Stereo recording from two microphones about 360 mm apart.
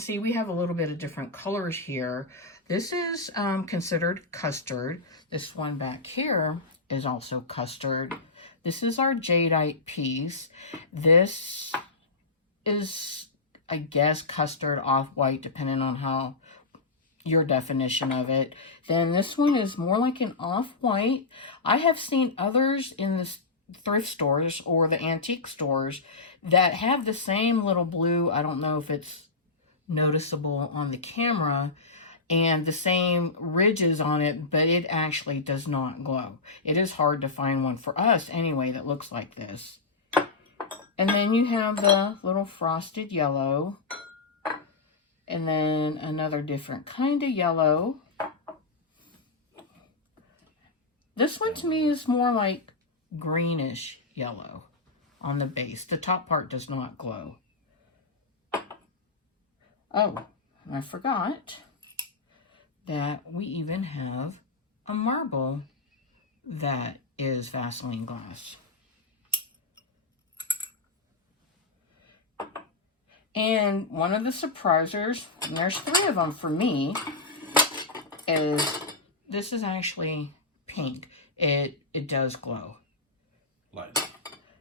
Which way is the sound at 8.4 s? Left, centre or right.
Centre.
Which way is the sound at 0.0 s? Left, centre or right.
Centre.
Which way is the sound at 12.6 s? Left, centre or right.
Centre.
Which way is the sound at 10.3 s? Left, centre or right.
Centre.